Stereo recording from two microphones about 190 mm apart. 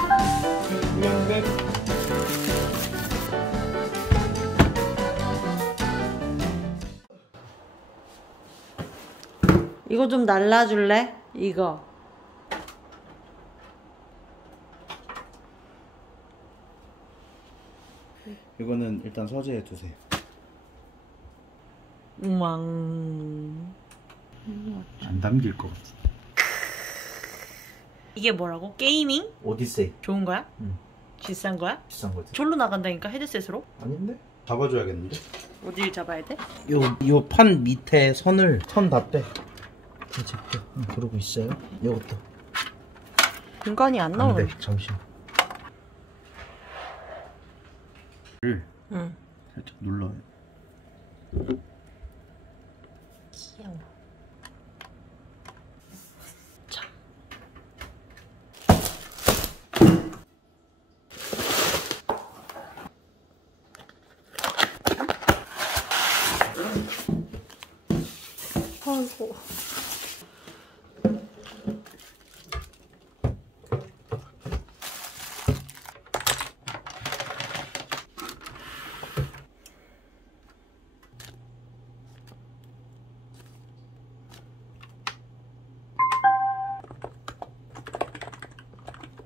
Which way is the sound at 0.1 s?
Centre (ahead or behind).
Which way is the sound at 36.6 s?
50° left (ahead or behind).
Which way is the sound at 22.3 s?
5° left (ahead or behind).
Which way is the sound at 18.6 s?
45° left (ahead or behind).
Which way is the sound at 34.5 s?
25° left (ahead or behind).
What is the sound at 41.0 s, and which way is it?
Speech, 5° right (ahead or behind).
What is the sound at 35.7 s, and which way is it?
Speech, 5° left (ahead or behind).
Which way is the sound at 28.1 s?
Centre (ahead or behind).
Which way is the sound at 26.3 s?
5° left (ahead or behind).